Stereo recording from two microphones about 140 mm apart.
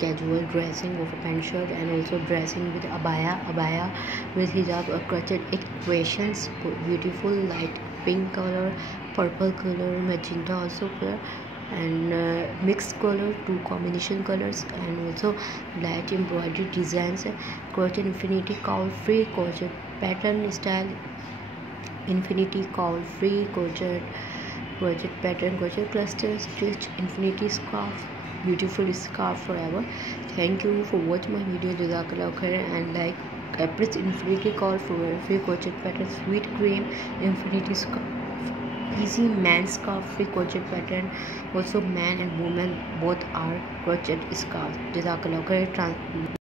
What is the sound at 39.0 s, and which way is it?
Speech, 15° right (ahead or behind).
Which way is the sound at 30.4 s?
25° right (ahead or behind).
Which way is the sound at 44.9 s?
20° right (ahead or behind).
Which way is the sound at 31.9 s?
25° right (ahead or behind).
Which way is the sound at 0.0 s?
25° right (ahead or behind).